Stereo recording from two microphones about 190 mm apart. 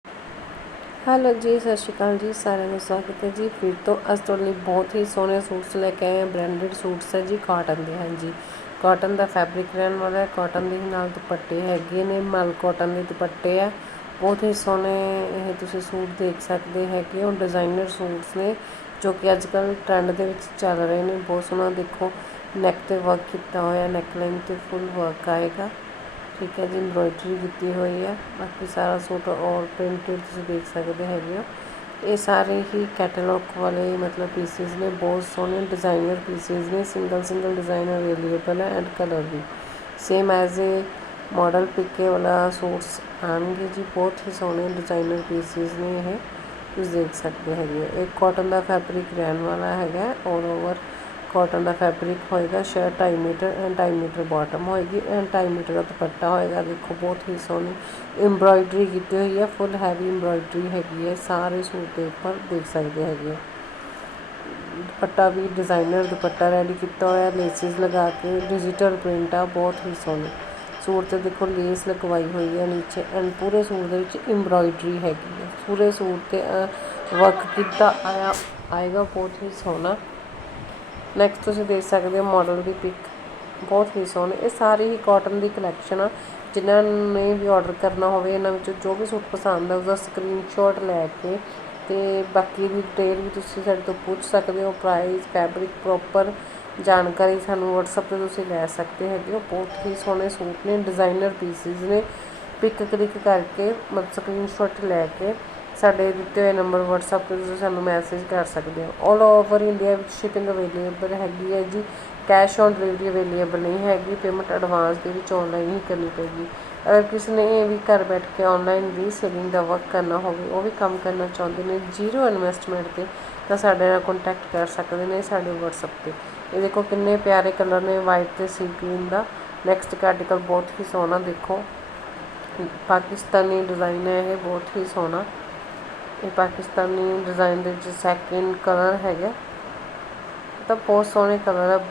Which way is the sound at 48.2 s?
20° left (ahead or behind).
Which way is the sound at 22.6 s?
15° left (ahead or behind).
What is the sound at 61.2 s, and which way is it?
Speech, 10° left (ahead or behind).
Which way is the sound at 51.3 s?
15° left (ahead or behind).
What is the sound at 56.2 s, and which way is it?
Speech, 15° left (ahead or behind).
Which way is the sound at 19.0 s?
15° left (ahead or behind).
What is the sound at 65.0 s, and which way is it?
Speech, 10° left (ahead or behind).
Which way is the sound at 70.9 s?
15° left (ahead or behind).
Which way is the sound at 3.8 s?
20° left (ahead or behind).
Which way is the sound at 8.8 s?
20° left (ahead or behind).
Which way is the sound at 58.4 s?
10° left (ahead or behind).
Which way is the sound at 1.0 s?
25° left (ahead or behind).